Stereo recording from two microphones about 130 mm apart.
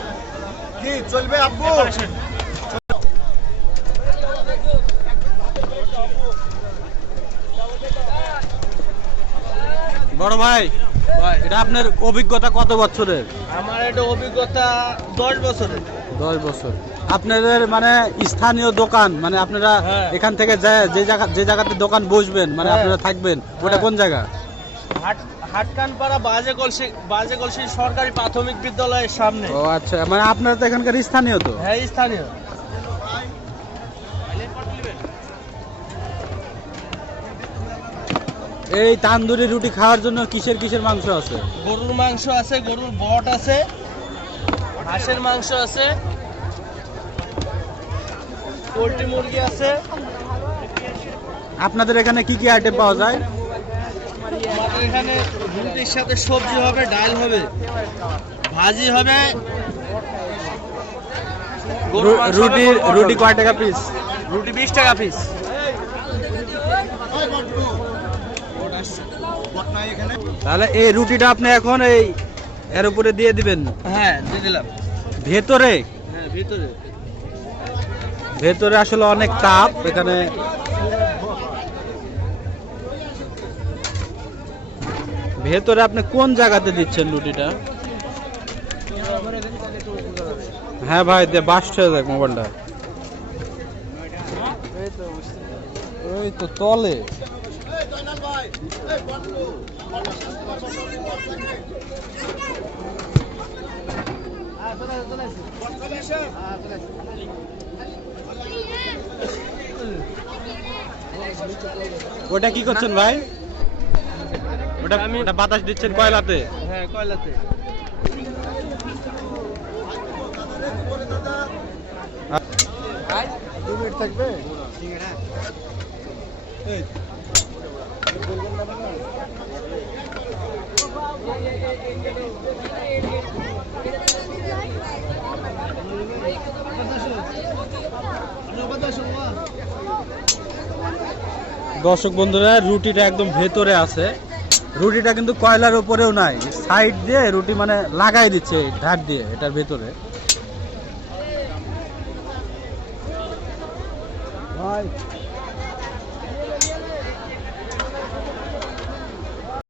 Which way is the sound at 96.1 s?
30° left (ahead or behind).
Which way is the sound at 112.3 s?
35° right (ahead or behind).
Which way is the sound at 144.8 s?
30° left (ahead or behind).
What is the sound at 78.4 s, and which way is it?
Speech, 10° left (ahead or behind).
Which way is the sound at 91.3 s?
15° right (ahead or behind).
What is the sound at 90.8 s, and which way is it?
A man's voice, 15° right (ahead or behind).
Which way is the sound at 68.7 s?
60° left (ahead or behind).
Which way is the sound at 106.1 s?
50° left (ahead or behind).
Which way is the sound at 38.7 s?
30° left (ahead or behind).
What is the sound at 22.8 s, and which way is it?
Speech, 20° left (ahead or behind).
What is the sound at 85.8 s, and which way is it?
A man's voice, 25° right (ahead or behind).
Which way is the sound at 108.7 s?
65° left (ahead or behind).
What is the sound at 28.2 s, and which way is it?
Speech, 30° left (ahead or behind).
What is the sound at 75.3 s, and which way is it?
A man's voice, centre (ahead or behind).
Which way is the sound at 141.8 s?
40° left (ahead or behind).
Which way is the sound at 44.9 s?
20° left (ahead or behind).